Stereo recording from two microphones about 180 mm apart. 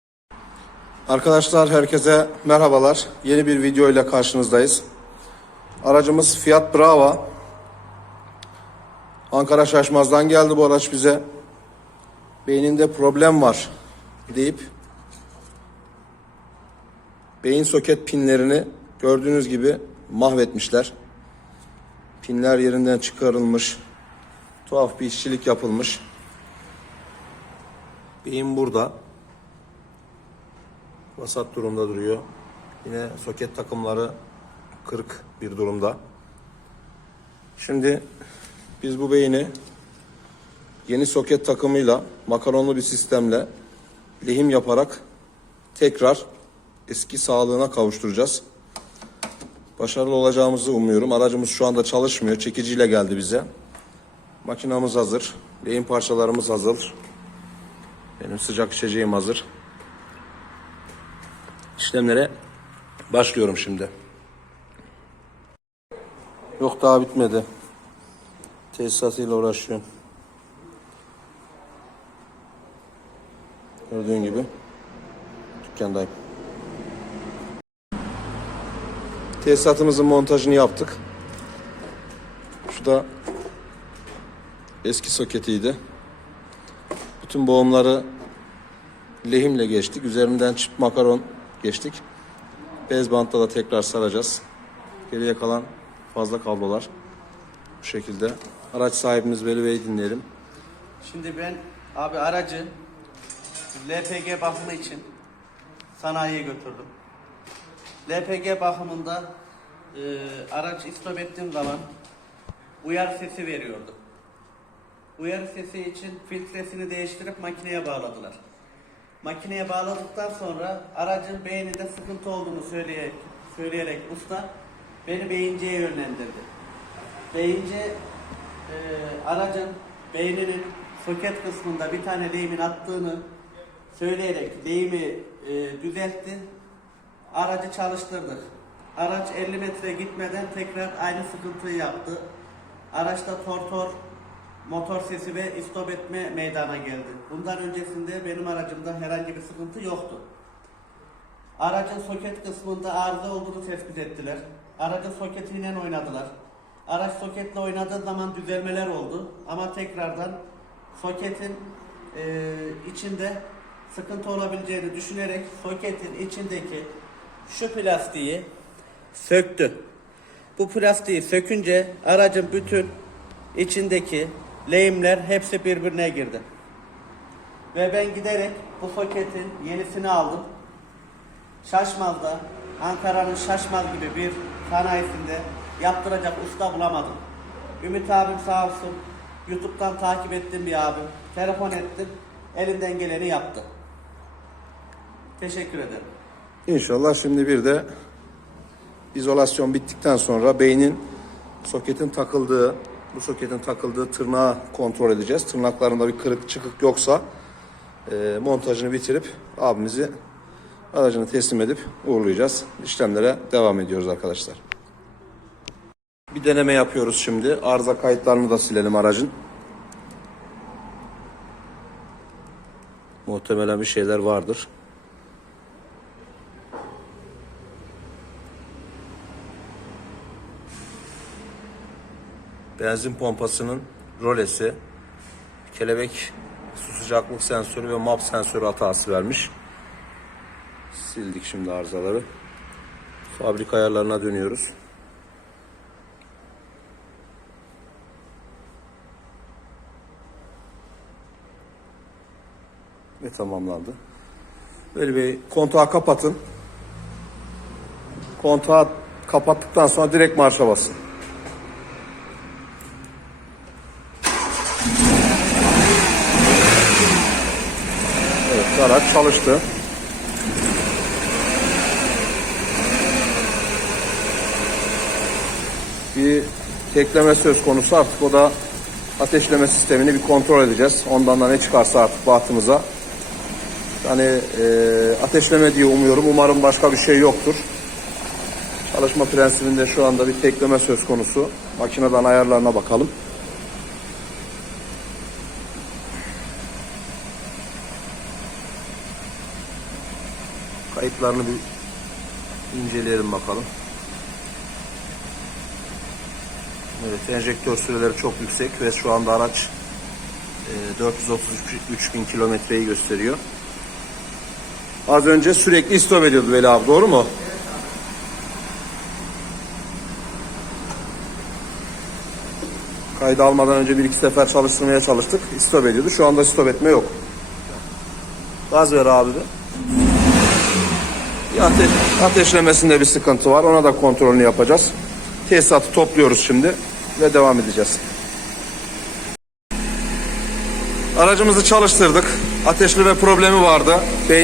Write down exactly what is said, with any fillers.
Arkadaşlar herkese merhabalar. Yeni bir video ile karşınızdayız. Aracımız Fiat Brava. Ankara Şaşmaz'dan geldi bu araç bize. Beyninde problem var deyip beyin soket pinlerini gördüğünüz gibi mahvetmişler. Pinler yerinden çıkarılmış. Tuhaf bir işçilik yapılmış. Beyin burada. Vasat durumda duruyor. Yine soket takımları kırık bir durumda. Şimdi biz bu beyni yeni soket takımıyla, makaronlu bir sistemle lehim yaparak tekrar eski sağlığına kavuşturacağız. Başarılı olacağımızı umuyorum. Aracımız şu anda çalışmıyor. Çekiciyle geldi bize. Makinamız hazır. Lehim parçalarımız hazır. Benim sıcak içeceğim hazır. İşlemlere başlıyorum şimdi. Yok, daha bitmedi. Tesisatıyla uğraşıyorum. Gördüğün gibi dükkandayım. Tesisatımızın montajını yaptık. Şu da eski soketiydi. Bütün boğumları lehimle geçtik. Üzerinden çift makaron geçtik. Bez bantla da tekrar saracağız. Geriye kalan fazla kablolar bu şekilde. Araç sahibimiz Veli Bey'i dinleyelim. Şimdi ben abi aracı L P G bakımı için sanayiye götürdüm. L P G bakımında e, araç istop ettiğim zaman uyarı sesi veriyordu. Uyarı sesi için filtresini değiştirip makineye bağladılar. Makineye bağladıktan sonra aracın beyninde sıkıntı olduğunu söyleyerek, söyleyerek usta beni beyinciye yönlendirdi. Beyinci e, aracın beyninin soket kısmında bir tane lehimin attığını söyleyerek lehimi e, düzeltti. Aracı çalıştırdık. Araç elli metre gitmeden tekrar aynı sıkıntıyı yaptı. Araçta tortor, motor sesi ve istop etme meydana geldi. Bundan öncesinde benim aracımda herhangi bir sıkıntı yoktu. Aracın soket kısmında arıza olduğunu tespit ettiler. Aracın soketiyle oynadılar. Araç soketle oynadığı zaman düzelmeler oldu. Ama tekrardan soketin e, içinde sıkıntı olabileceğini düşünerek soketin içindeki şu plastiği söktü. Bu plastiği sökünce aracın bütün içindeki lehimler hepsi birbirine girdi. Ve ben giderek bu soketin yenisini aldım. Şaşmaz'da, Ankara'nın Şaşmaz gibi bir sanayisinde yaptıracak usta bulamadım. Ümit abim sağ olsun, YouTube'dan takip ettim bir abim. Telefon ettim, elinden geleni yaptı. Teşekkür ederim. İnşallah şimdi bir de izolasyon bittikten sonra beynin soketin takıldığı, bu soketin takıldığı tırnağı kontrol edeceğiz. Tırnaklarında bir kırık çıkık yoksa e, montajını bitirip abimizi aracını teslim edip uğurlayacağız. İşlemlere devam ediyoruz arkadaşlar. Bir deneme yapıyoruz şimdi. Arıza kayıtlarını da silelim aracın. Muhtemelen bir şeyler vardır. Benzin pompasının rolesi, kelebek su sıcaklık sensörü ve map sensörü hatası vermiş. Sildik şimdi arızaları. Fabrika ayarlarına dönüyoruz. Ve tamamlandı. Böyle bir kontağı kapatın. Kontağı kapattıktan sonra direkt marşa basın. Evet, araç çalıştı. Bir tekleme söz konusu, artık o da ateşleme sistemini bir kontrol edeceğiz. Ondan da ne çıkarsa artık bahtımıza. Yani e, ateşleme diye umuyorum. Umarım başka bir şey yoktur. Çalışma prensibinde şu anda bir tekleme söz konusu. Makineden ayarlarına bakalım. Kayıtlarını bir inceleyelim bakalım. Evet, enjektör süreleri çok yüksek ve şu anda araç e, dört yüz otuz üç bin kilometreyi gösteriyor. Az önce sürekli istop ediyordu Veli abi, doğru mu? Evet abi. Kaydı almadan önce bir iki sefer çalıştırmaya çalıştık. İstop ediyordu. Şu anda istop etme yok. Gaz ver abi de. Bir ateş, ateşlemesinde bir sıkıntı var. Ona da kontrolünü yapacağız. Tesisatı topluyoruz şimdi ve devam edeceğiz. Aracımızı çalıştırdık. Ateşleme problemi vardı.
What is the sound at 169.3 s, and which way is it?
A man's voice, 60° right (ahead or behind).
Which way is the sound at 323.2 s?
15° right (ahead or behind).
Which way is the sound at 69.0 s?
10° right (ahead or behind).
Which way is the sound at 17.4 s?
5° left (ahead or behind).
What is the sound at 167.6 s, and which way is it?
Speech, 30° right (ahead or behind).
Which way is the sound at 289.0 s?
10° right (ahead or behind).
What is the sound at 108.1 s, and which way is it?
A man's voice, 15° right (ahead or behind).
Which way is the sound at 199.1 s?
10° right (ahead or behind).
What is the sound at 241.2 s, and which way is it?
Speech, 5° right (ahead or behind).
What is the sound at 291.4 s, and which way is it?
Speech, 15° right (ahead or behind).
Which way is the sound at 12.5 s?
5° right (ahead or behind).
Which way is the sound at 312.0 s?
10° right (ahead or behind).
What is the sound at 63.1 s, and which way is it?
Speech, 10° right (ahead or behind).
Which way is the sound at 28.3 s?
20° left (ahead or behind).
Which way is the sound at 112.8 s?
5° right (ahead or behind).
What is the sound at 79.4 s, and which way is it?
A man's voice, centre (ahead or behind).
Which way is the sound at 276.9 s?
5° right (ahead or behind).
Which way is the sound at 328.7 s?
15° left (ahead or behind).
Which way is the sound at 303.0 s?
15° right (ahead or behind).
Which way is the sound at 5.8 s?
Centre (ahead or behind).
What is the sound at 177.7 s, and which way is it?
A man's voice, 25° right (ahead or behind).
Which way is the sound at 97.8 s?
Centre (ahead or behind).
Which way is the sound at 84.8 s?
Centre (ahead or behind).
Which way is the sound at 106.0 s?
15° right (ahead or behind).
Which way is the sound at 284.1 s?
15° right (ahead or behind).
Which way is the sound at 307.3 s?
15° right (ahead or behind).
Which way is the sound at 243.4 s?
25° right (ahead or behind).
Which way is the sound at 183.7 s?
20° right (ahead or behind).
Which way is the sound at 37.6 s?
10° left (ahead or behind).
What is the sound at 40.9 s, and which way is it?
A man's voice, centre (ahead or behind).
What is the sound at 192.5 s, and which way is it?
A man's voice, 20° right (ahead or behind).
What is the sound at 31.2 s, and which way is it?
Speech, 20° left (ahead or behind).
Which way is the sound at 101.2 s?
15° right (ahead or behind).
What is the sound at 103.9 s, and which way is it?
A man's voice, 10° right (ahead or behind).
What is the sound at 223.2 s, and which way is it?
A man's voice, 25° right (ahead or behind).